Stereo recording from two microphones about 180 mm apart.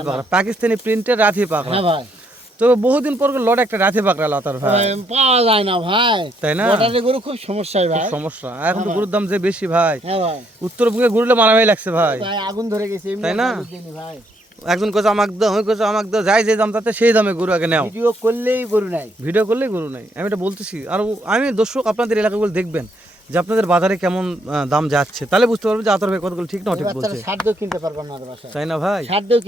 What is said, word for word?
পাকড়া পাকিস্তানি প্রিন্টের রাথি পাকড়া। হ্যাঁ ভাই, তবে বহুদিন পর লট একটা রাথি পাকড়া লতার ভাই পাওয়া যায় না ভাই, তাই না? ওটাতে গরু খুব সমস্যা ভাই, সমস্যা। এখন তো গরুর দাম যে বেশি ভাই। হ্যাঁ ভাই, উত্তরবঙ্গে গরুলে মারা ভাই লাগছে ভাই, ভাই আগুন ধরে গেছে, তাই না ভাই? একজন কইছে আমাকে দাও, ওই কইছে আমাকে দাও, যাই যে দাম তাতে সেই দামে গরু আগে নাও। ভিডিও করলেই গরু নাই, ভিডিও করলেই গরু নাই। আমি এটা বলতেছি। আর আমি দর্শক আপনাদের এলাকাগুলো দেখবেন যে আপনাদের বাজারে কেমন দাম যাচ্ছে, তাহলে বুঝতে পারবেন যে আতর ভাই কতগুলো ঠিক না ঠিক বলছে। সাত দিও কিনতে পারবেন না বাসায়, তাই না ভাই? সাত দিও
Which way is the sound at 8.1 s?
10° right (ahead or behind).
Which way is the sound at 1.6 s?
30° right (ahead or behind).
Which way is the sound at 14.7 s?
Centre (ahead or behind).